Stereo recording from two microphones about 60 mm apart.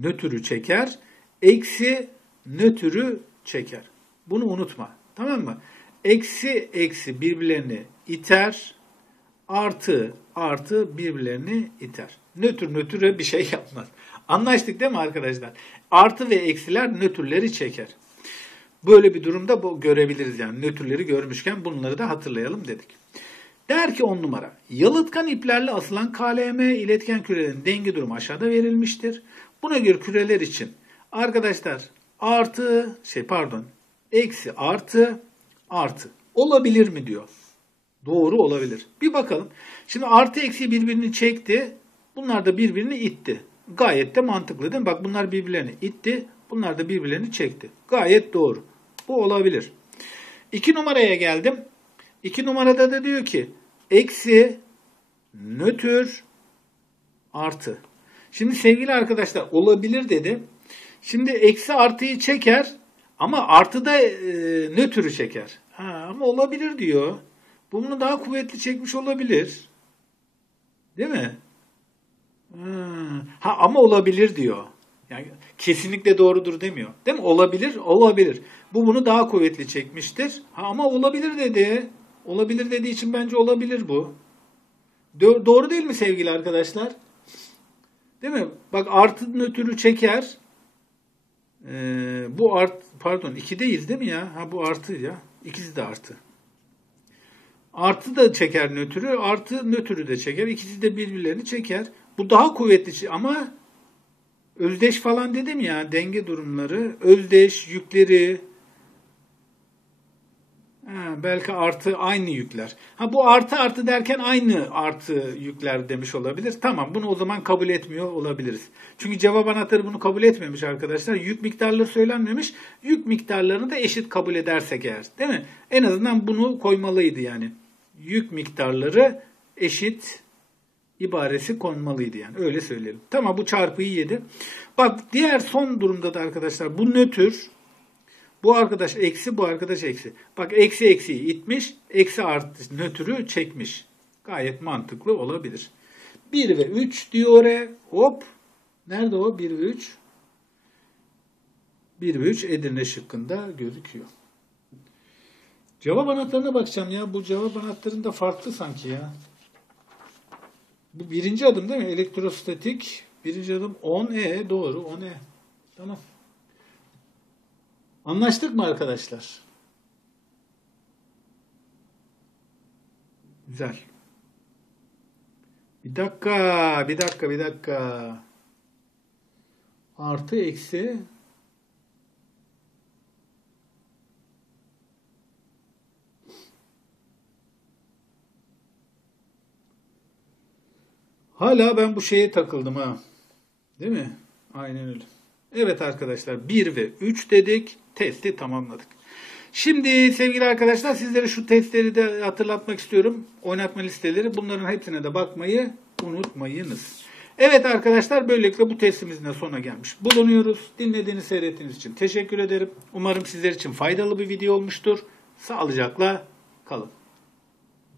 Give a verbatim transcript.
nötrü çeker, eksi nötrü çeker. Bunu unutma. Tamam mı? Eksi eksi birbirlerini iter, artı artı birbirlerini iter. Nötr nötre bir şey yapmaz. Anlaştık değil mi arkadaşlar? Artı ve eksiler nötrleri çeker. Böyle bir durumda bu görebiliriz yani. Nötrleri görmüşken bunları da hatırlayalım dedik. Der ki on numara. Yalıtkan iplerle asılan K L M iletken kürelerin denge durumu aşağıda verilmiştir. Buna göre küreler için arkadaşlar artı şey pardon eksi artı artı olabilir mi diyor. Doğru olabilir. Bir bakalım. Şimdi artı eksi birbirini çekti. Bunlar da birbirini itti. Gayet de mantıklı değil mi? Bak bunlar birbirlerini itti. Bunlar da birbirlerini çekti. Gayet doğru. Bu olabilir. iki numaraya geldim. iki numarada da diyor ki eksi nötr artı. Şimdi sevgili arkadaşlar olabilir dedi. Şimdi eksi artıyı çeker ama artı da e, nötrü çeker. Ha, ama olabilir diyor. Bunu daha kuvvetli çekmiş olabilir. Değil mi? Ha, ama olabilir diyor. Yani kesinlikle doğrudur demiyor. Değil mi? Olabilir, olabilir. Bu bunu daha kuvvetli çekmiştir. Ha, ama olabilir dedi. Olabilir dediği için bence olabilir bu. Do- doğru değil mi sevgili arkadaşlar? Değil mi? Bak artı nötrü çeker. Ee, bu art pardon ikideyiz değil mi ya? Ha bu artı ya. İkisi de artı. Artı da çeker nötrü, artı nötrü de çeker. İkisi de birbirlerini çeker. Bu daha kuvvetli ama özdeş falan dedim ya, denge durumları, özdeş yükleri, ha, belki artı aynı yükler. Ha bu artı artı derken aynı artı yükler demiş olabilir. Tamam, bunu o zaman kabul etmiyor olabiliriz. Çünkü cevap anahtarı bunu kabul etmemiş arkadaşlar. Yük miktarları söylenmemiş. Yük miktarlarını da eşit kabul edersek eğer, değil mi? En azından bunu koymalıydı yani. Yük miktarları eşit ibaresi konmalıydı yani. Öyle söyleyelim. Tamam, bu çarpıyı yedi. Bak diğer son durumda da arkadaşlar bu nötr, bu arkadaş eksi, bu arkadaş eksi. Bak eksi eksiyi itmiş, eksi artı nötrü çekmiş. Gayet mantıklı olabilir. bir ve üç diyor oraya. Hop. Nerede o? bir ve üç. bir ve üç Edirne şıkkında gözüküyor. Cevap anahtarına bakacağım ya. Bu cevap anahtarında farklı sanki ya. Bu birinci adım değil mi? Elektrostatik. Birinci adım on E. Doğru. on E. Tamam. Anlaştık mı arkadaşlar? Güzel. Bir dakika. Bir dakika. Bir dakika. Artı eksi. Hala ben bu şeye takıldım ha. Değil mi? Aynen öyle. Evet arkadaşlar, bir ve üç dedik. Testi tamamladık. Şimdi sevgili arkadaşlar sizlere şu testleri de hatırlatmak istiyorum. Oynatma listeleri. Bunların hepsine de bakmayı unutmayınız. Evet arkadaşlar, böylelikle bu testimizin de sonuna gelmiş bulunuyoruz. Dinlediğiniz, seyrettiğiniz için teşekkür ederim. Umarım sizler için faydalı bir video olmuştur. Sağlıcakla kalın.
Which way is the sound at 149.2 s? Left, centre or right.
Left.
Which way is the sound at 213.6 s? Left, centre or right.
Centre.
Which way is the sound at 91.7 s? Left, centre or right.
Left.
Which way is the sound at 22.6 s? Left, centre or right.
Left.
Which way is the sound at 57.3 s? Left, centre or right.
Left.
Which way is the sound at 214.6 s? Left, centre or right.
Centre.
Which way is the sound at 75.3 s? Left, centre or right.
Left.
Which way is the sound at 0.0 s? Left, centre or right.
Left.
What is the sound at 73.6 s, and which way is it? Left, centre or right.
A man's voice, centre.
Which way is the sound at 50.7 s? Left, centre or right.
Centre.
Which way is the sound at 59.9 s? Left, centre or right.
Left.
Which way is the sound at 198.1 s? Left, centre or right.
Centre.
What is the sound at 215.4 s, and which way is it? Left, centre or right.
Speech, left.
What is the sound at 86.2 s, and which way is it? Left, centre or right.
A man's voice, left.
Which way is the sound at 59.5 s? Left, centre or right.
Left.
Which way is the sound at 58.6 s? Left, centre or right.
Centre.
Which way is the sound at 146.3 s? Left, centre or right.
Left.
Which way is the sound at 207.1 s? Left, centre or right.
Centre.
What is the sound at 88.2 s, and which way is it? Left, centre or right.
Speech, left.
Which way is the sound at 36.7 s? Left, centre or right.
Left.